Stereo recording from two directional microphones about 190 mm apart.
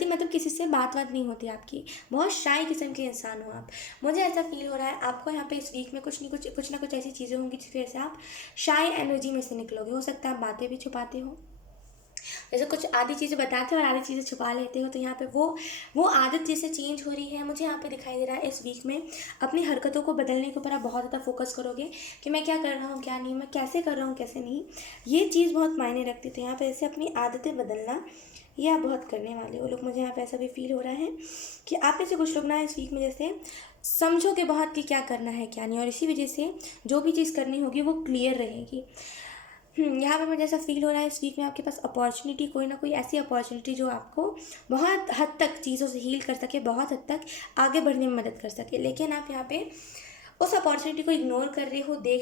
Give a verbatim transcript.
मतलब किसी से बात बात नहीं होती आपकी, बहुत शाय किस्म के इंसान हो आप। मुझे ऐसा फील हो रहा है आपको यहाँ पे इस वीक में कुछ नहीं कुछ कुछ ना कुछ ऐसी चीज़ें होंगी जिसकी वजह से आप शाय एनर्जी में से निकलोगे। हो सकता है आप बातें भी छुपाते हो, जैसे कुछ आधी चीज़ें बताते हो और आधी चीज़ें छुपा लेते हो, तो यहाँ पे वो वो आदत जैसे चेंज हो रही है। मुझे यहाँ पे दिखाई दे रहा है इस वीक में अपनी हरकतों को बदलने के ऊपर आप बहुत ज़्यादा फोकस करोगे कि मैं क्या कर रहा हूँ क्या नहीं, मैं कैसे कर रहा हूँ कैसे नहीं, ये चीज़ बहुत मायने रखती है। तो यहाँ पे ऐसे अपनी आदतें बदलना ये आप बहुत करने वाले हो लोग। मुझे यहाँ पे ऐसा भी फील हो रहा है कि आप में से कुछ लोग ना इस वीक में जैसे समझोगे बहुत कि क्या करना है क्या नहीं, और इसी वजह से जो भी चीज़ करनी होगी वो क्लियर रहेगी। यहाँ पे मुझे ऐसा फील हो रहा है इस वीक में आपके पास अपॉर्चुनिटी, कोई ना कोई ऐसी अपॉर्चुनिटी जो आपको बहुत हद तक चीज़ों से हील कर सके, बहुत हद तक आगे बढ़ने में मदद कर सके, लेकिन आप यहाँ पे उस अपॉर्चुनिटी को इग्नोर कर रहे हो, देख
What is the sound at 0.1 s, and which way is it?
A woman's voice, 35° left (ahead or behind).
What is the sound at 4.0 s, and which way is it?
A woman's voice, 45° left (ahead or behind).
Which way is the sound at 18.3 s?
55° left (ahead or behind).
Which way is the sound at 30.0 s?
40° left (ahead or behind).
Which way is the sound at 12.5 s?
55° left (ahead or behind).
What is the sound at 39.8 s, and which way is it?
A woman's voice, 45° left (ahead or behind).